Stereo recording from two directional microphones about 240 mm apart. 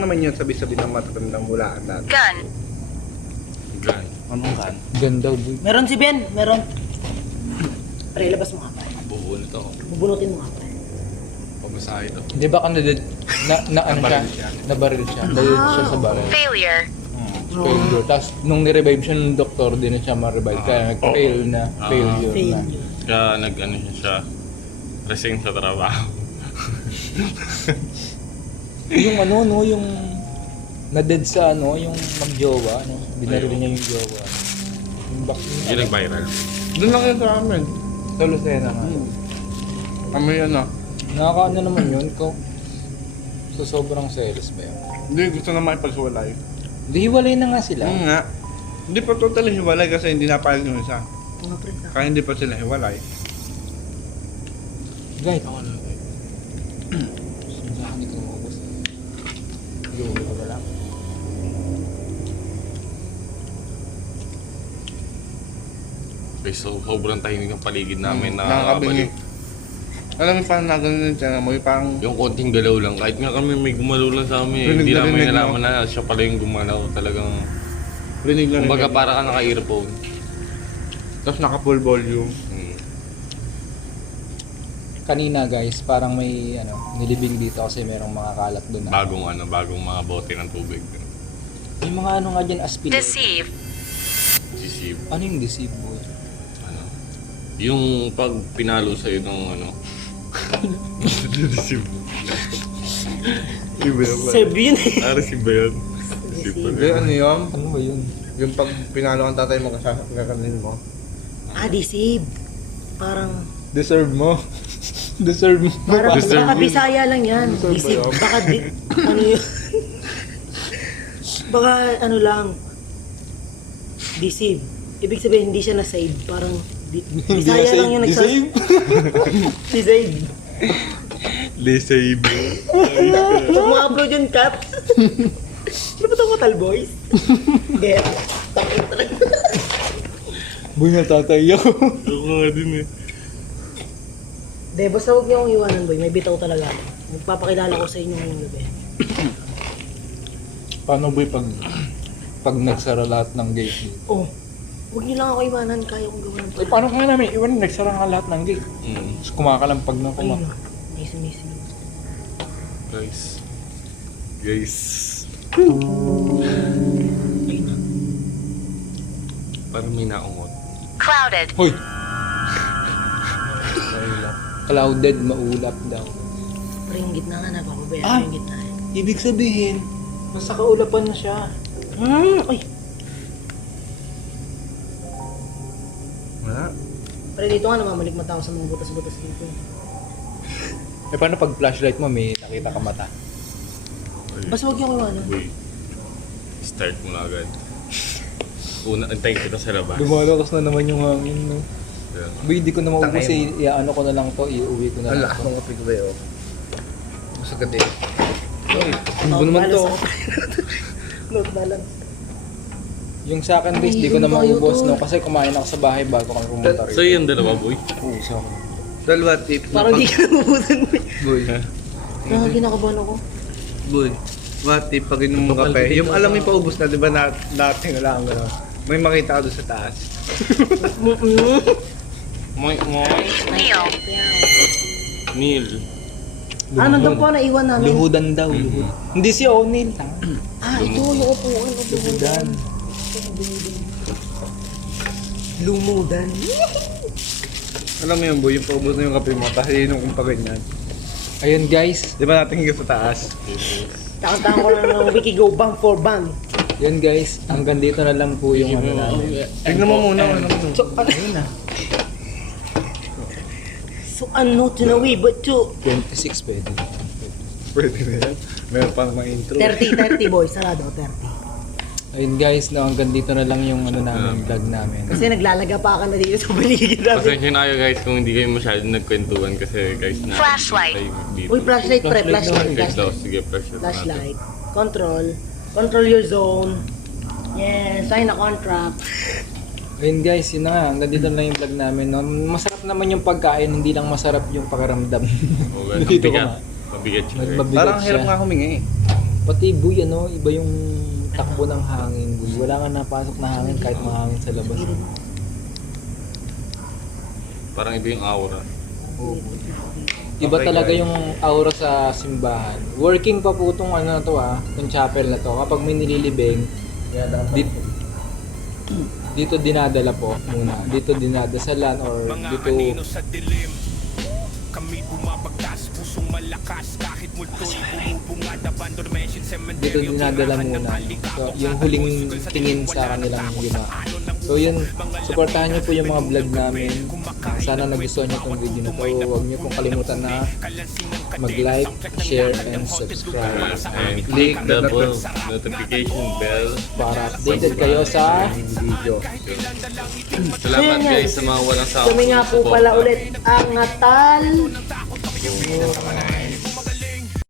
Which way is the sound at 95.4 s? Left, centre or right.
Left.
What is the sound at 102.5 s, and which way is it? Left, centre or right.
Music, left.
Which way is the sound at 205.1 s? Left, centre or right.
Left.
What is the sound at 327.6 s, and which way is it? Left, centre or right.
A man's voice, left.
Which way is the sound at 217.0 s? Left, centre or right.
Left.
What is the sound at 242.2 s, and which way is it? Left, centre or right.
Speech, left.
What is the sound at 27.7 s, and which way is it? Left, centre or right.
Speech, left.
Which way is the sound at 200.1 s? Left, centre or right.
Left.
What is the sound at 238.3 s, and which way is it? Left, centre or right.
Speech, left.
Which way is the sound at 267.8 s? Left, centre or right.
Left.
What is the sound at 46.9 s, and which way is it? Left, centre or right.
Speech, left.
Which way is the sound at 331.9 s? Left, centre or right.
Left.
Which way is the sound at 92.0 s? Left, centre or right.
Left.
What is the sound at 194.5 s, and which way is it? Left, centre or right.
Speech, left.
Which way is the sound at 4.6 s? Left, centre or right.
Left.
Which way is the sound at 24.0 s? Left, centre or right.
Left.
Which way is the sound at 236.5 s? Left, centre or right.
Left.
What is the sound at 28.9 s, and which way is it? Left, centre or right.
Speech, left.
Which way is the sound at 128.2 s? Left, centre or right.
Left.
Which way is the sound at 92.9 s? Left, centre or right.
Left.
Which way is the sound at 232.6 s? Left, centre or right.
Left.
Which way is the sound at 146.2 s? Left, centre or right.
Left.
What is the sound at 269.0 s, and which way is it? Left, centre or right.
Speech, left.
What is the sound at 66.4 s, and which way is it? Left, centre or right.
Speech, left.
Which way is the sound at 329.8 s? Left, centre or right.
Centre.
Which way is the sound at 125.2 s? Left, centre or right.
Left.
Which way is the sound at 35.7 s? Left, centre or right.
Left.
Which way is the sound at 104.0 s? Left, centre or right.
Left.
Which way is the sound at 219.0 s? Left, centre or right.
Left.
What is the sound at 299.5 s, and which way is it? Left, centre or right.
Speech, left.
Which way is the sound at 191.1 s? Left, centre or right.
Left.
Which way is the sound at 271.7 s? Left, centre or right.
Left.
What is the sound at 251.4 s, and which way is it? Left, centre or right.
Speech, left.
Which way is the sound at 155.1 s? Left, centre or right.
Left.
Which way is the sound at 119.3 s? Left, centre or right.
Left.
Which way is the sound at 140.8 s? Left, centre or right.
Left.